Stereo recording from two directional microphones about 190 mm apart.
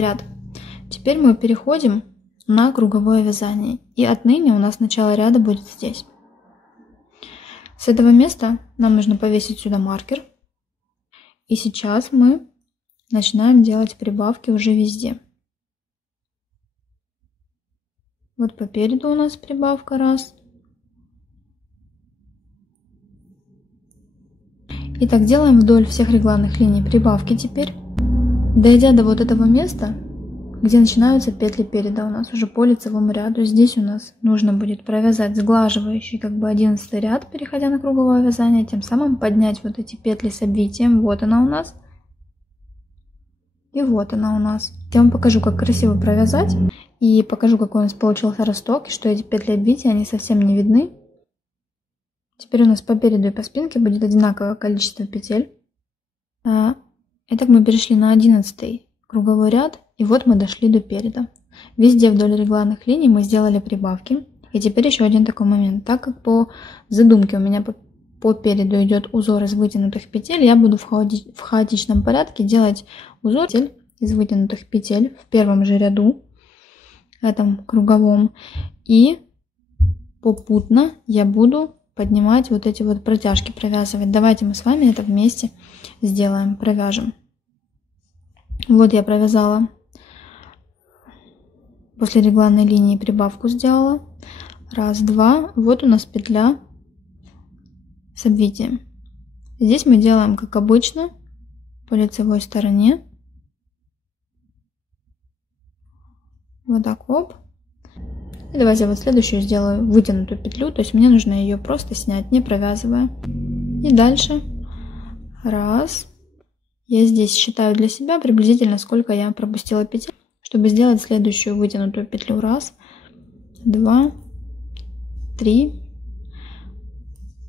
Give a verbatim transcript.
ряд. Теперь мы переходим на круговое вязание. И отныне у нас начало ряда будет здесь. С этого места нам нужно повесить сюда маркер. И сейчас мы начинаем делать прибавки уже везде. Вот по переду у нас прибавка раз. И так делаем вдоль всех регланных линий прибавки теперь, дойдя до вот этого места, где начинаются петли переда у нас уже по лицевому ряду. Здесь у нас нужно будет провязать сглаживающий как бы одиннадцатый ряд, переходя на круговое вязание, тем самым поднять вот эти петли с обвитием. Вот она у нас. И вот она у нас. Я вам покажу, как красиво провязать. И покажу, какой у нас получился росток, и что эти петли обвития, они совсем не видны. Теперь у нас по переду и по спинке будет одинаковое количество петель. Итак, мы перешли на одиннадцатый круговой ряд, и вот мы дошли до переда. Везде вдоль регланных линий мы сделали прибавки. И теперь еще один такой момент. Так как по задумке у меня по, по переду идет узор из вытянутых петель, я буду в, хаоти, в хаотичном порядке делать узор из вытянутых петель в первом же ряду, этом круговом. И попутно я буду поднимать вот эти вот протяжки, провязывать. Давайте мы с вами это вместе сделаем, провяжем. Вот я провязала после регланной линии, прибавку сделала. Раз, два. Вот у нас петля с обвитием. Здесь мы делаем, как обычно, по лицевой стороне. Вот так, оп. И давайте я вот следующую сделаю вытянутую петлю, то есть мне нужно ее просто снять, не провязывая. И дальше раз. Я здесь считаю для себя приблизительно, сколько я пропустила петель, чтобы сделать следующую вытянутую петлю. Раз, два, три,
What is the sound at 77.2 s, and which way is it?
Speech, 30° left (ahead or behind).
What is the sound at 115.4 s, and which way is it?
Speech, 35° left (ahead or behind).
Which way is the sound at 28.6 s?
25° left (ahead or behind).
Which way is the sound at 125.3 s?
35° left (ahead or behind).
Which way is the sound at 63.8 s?
30° left (ahead or behind).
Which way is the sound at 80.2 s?
30° left (ahead or behind).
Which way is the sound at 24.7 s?
25° left (ahead or behind).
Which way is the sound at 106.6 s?
40° left (ahead or behind).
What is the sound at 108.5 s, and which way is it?
A woman's voice, 20° left (ahead or behind).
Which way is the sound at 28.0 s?
Centre (ahead or behind).